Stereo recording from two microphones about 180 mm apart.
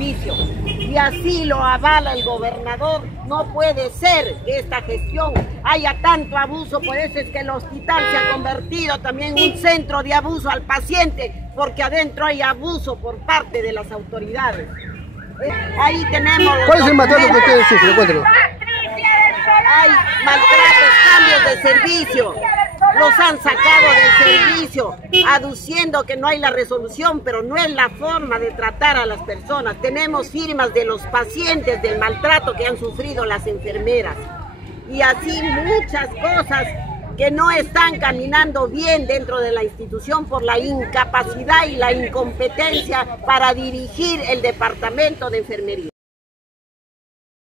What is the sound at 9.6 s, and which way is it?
Speech, 5° left (ahead or behind).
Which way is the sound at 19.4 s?
60° left (ahead or behind).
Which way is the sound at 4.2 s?
5° left (ahead or behind).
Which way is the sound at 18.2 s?
60° left (ahead or behind).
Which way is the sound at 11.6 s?
5° left (ahead or behind).